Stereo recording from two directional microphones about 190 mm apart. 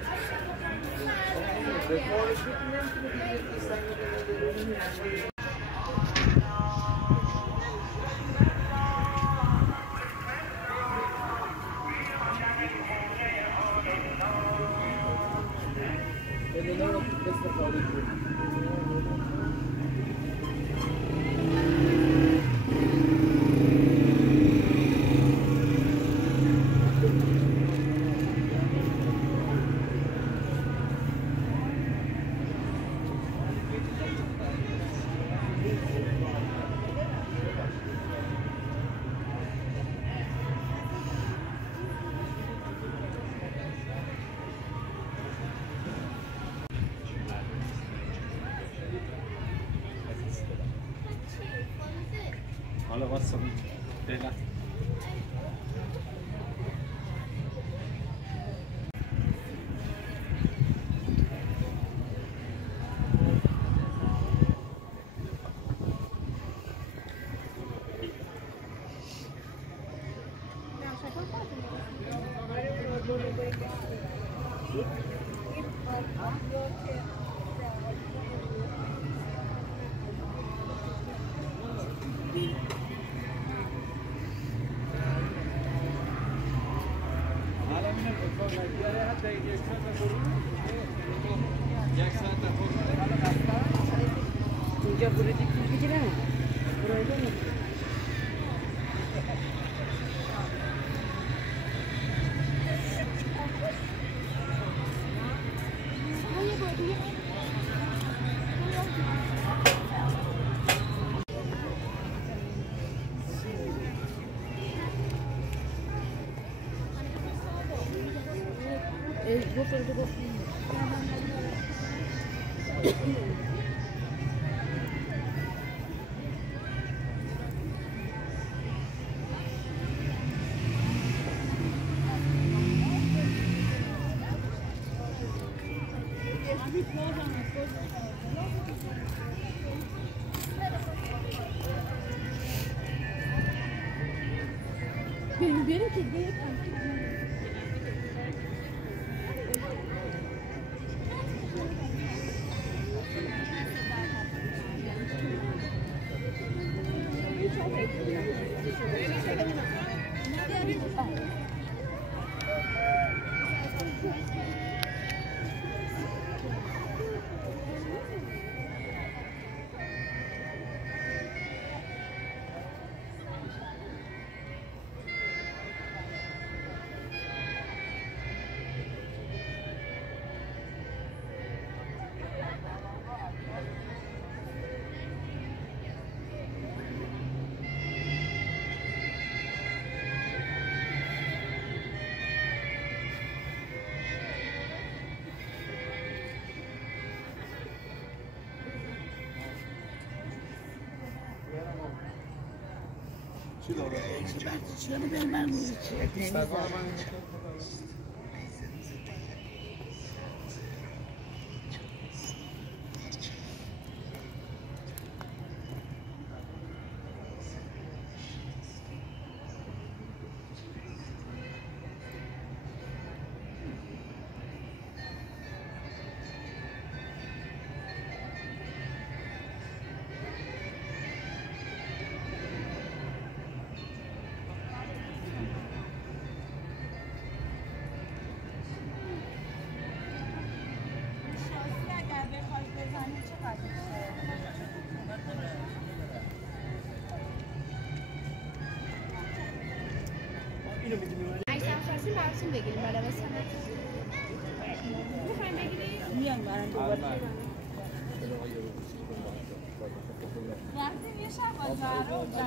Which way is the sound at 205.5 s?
65° left (ahead or behind).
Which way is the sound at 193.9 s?
70° left (ahead or behind).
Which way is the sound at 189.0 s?
55° left (ahead or behind).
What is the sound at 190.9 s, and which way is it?
Music, 65° left (ahead or behind).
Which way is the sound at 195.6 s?
65° left (ahead or behind).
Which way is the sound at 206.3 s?
35° left (ahead or behind).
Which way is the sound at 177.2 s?
70° left (ahead or behind).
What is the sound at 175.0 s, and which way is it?
Music, 60° left (ahead or behind).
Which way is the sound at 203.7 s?
65° left (ahead or behind).